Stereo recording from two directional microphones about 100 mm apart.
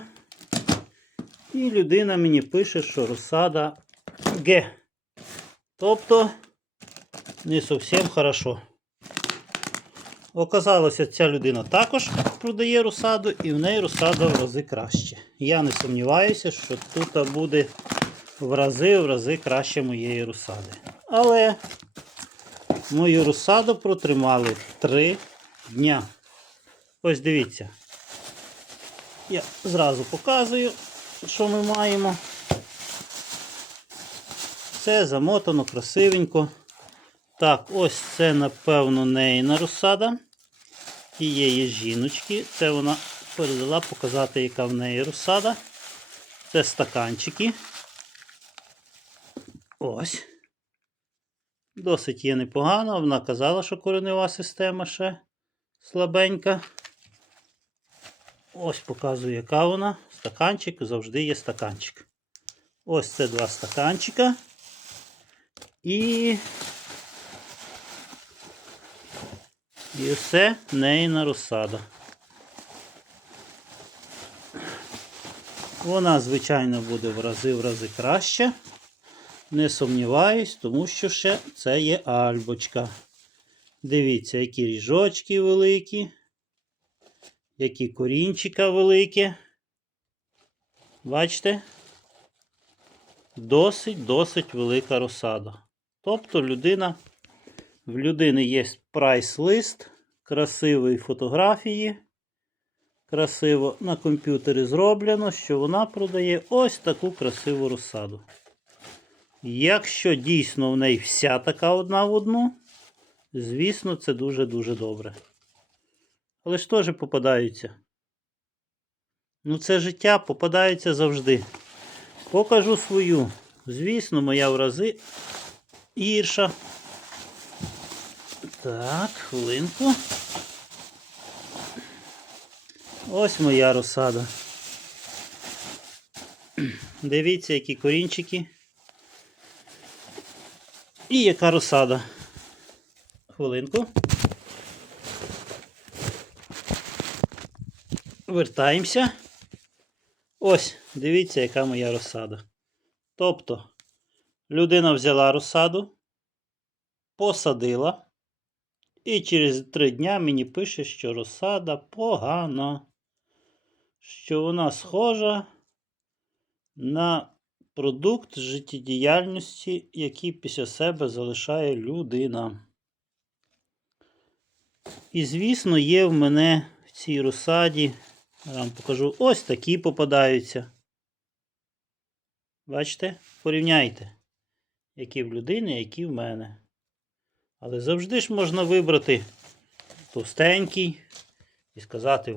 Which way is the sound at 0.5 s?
40° left (ahead or behind).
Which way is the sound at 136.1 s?
5° right (ahead or behind).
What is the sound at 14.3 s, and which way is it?
Speech, 30° right (ahead or behind).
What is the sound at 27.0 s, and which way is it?
Speech, 5° right (ahead or behind).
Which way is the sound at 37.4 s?
5° right (ahead or behind).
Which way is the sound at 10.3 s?
35° right (ahead or behind).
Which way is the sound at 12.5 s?
5° right (ahead or behind).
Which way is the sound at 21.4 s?
25° right (ahead or behind).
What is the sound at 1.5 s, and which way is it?
Speech, 25° left (ahead or behind).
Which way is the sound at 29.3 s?
25° right (ahead or behind).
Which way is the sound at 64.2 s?
30° right (ahead or behind).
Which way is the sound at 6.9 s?
35° left (ahead or behind).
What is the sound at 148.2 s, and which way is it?
Speech, centre (ahead or behind).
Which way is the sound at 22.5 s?
40° right (ahead or behind).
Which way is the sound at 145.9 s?
90° right.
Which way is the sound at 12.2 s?
15° right (ahead or behind).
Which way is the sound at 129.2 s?
5° right (ahead or behind).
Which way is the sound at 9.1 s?
5° left (ahead or behind).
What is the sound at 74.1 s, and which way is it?
Dog, 20° right (ahead or behind).